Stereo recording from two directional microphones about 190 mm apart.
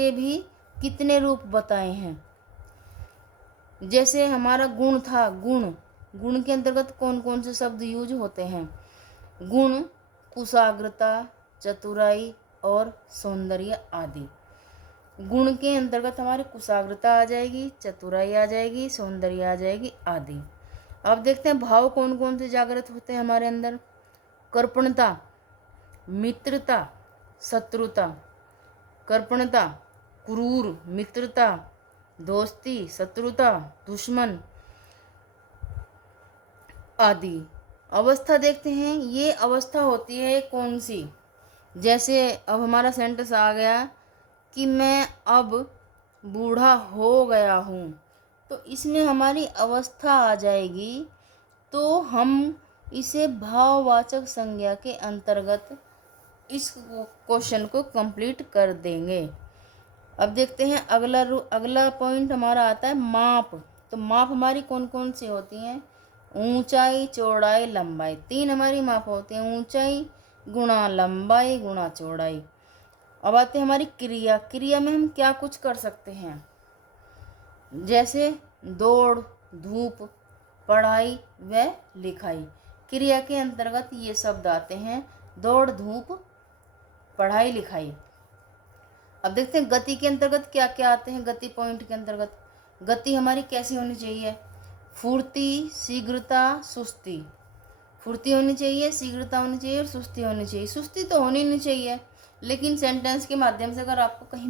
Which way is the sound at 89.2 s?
45° right (ahead or behind).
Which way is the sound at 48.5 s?
35° right (ahead or behind).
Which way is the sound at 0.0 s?
50° right (ahead or behind).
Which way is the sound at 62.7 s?
40° right (ahead or behind).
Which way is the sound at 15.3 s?
45° right (ahead or behind).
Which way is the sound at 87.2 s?
45° right (ahead or behind).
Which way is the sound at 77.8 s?
45° right (ahead or behind).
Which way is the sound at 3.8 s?
45° right (ahead or behind).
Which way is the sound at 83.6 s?
45° right (ahead or behind).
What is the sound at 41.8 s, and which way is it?
A woman's voice, 50° right (ahead or behind).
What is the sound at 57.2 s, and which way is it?
A woman's voice, 50° right (ahead or behind).